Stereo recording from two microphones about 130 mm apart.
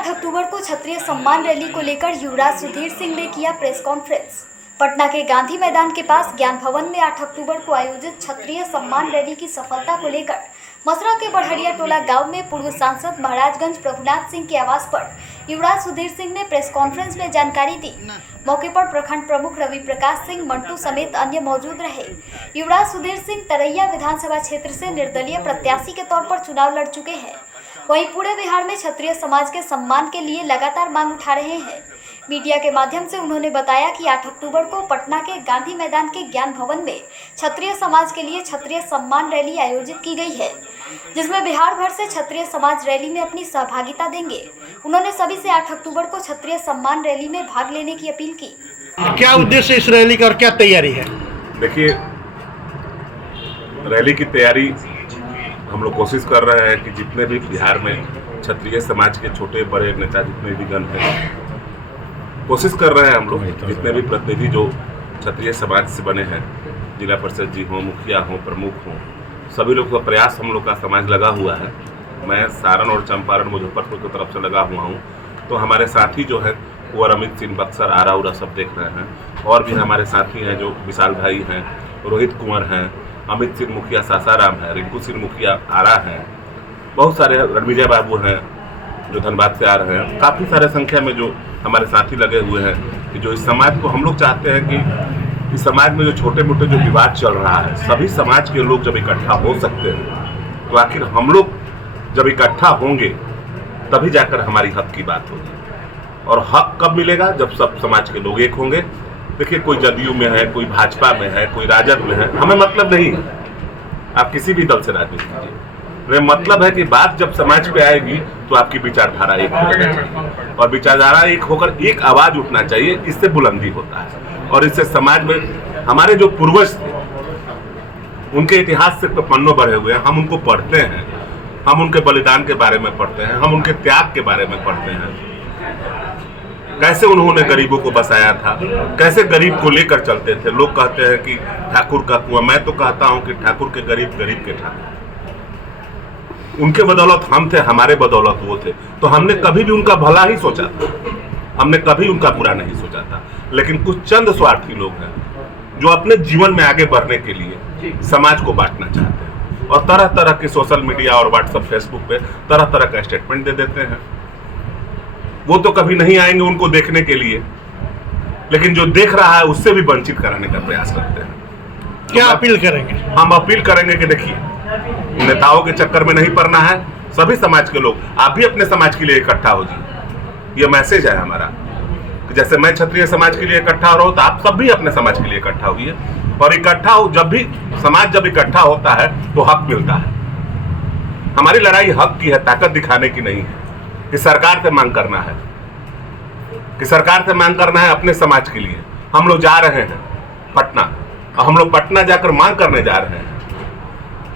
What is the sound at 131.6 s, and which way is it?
A man's voice, 65° right (ahead or behind).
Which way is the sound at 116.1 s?
40° right (ahead or behind).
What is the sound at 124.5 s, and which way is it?
A man's voice, 45° right (ahead or behind).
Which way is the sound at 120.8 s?
50° right (ahead or behind).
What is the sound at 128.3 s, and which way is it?
A man's voice, 40° right (ahead or behind).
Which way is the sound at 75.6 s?
50° right (ahead or behind).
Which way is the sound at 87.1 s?
50° right (ahead or behind).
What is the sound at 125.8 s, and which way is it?
A man's voice, 35° right (ahead or behind).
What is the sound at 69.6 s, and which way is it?
Speech, 45° right (ahead or behind).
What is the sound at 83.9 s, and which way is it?
Speech, 45° right (ahead or behind).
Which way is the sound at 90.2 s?
45° right (ahead or behind).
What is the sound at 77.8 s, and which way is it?
Speech, 50° right (ahead or behind).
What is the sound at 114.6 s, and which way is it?
A man's voice, 45° right (ahead or behind).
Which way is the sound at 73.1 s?
45° right (ahead or behind).